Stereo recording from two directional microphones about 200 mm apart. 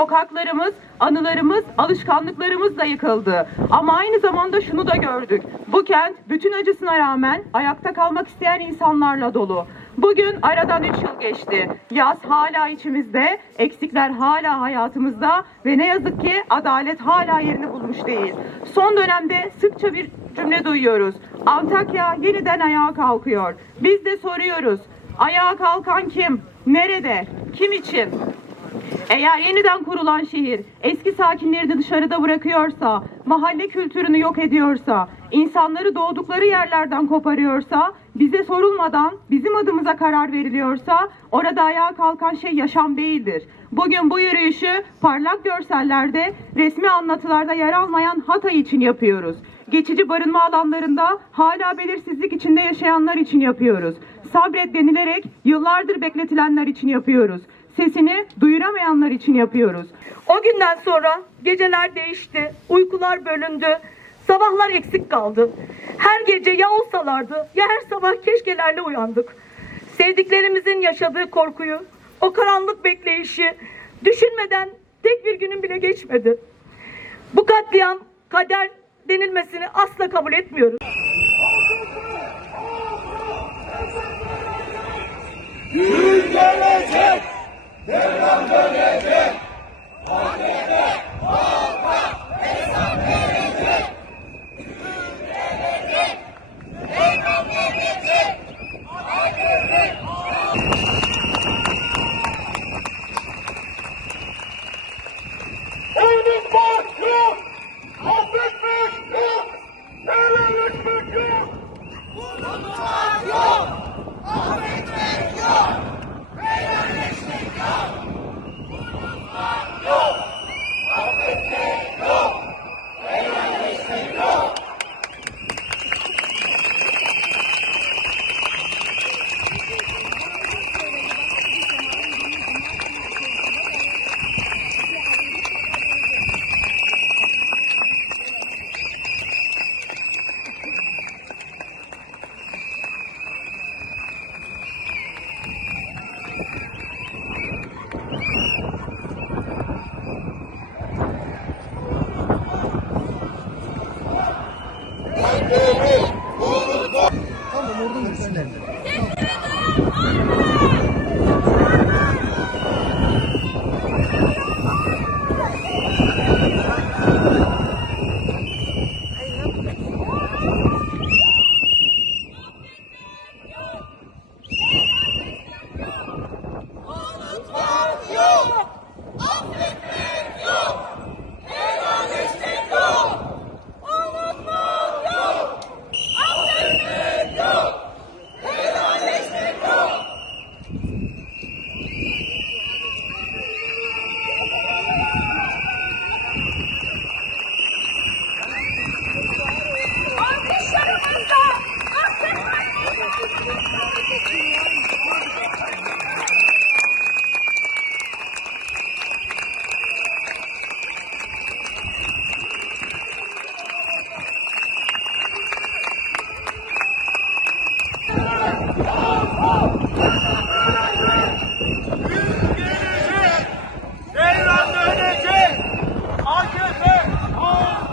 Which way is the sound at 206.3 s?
Centre (ahead or behind).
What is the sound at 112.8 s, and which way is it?
Crowd, centre (ahead or behind).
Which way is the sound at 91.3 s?
Centre (ahead or behind).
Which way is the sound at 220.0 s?
Centre (ahead or behind).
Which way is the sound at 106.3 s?
40° left (ahead or behind).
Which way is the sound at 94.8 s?
25° left (ahead or behind).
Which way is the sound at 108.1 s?
50° left (ahead or behind).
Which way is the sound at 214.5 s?
Centre (ahead or behind).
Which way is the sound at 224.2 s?
Centre (ahead or behind).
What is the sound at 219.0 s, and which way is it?
Boat, centre (ahead or behind).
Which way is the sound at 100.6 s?
Centre (ahead or behind).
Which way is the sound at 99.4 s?
55° left (ahead or behind).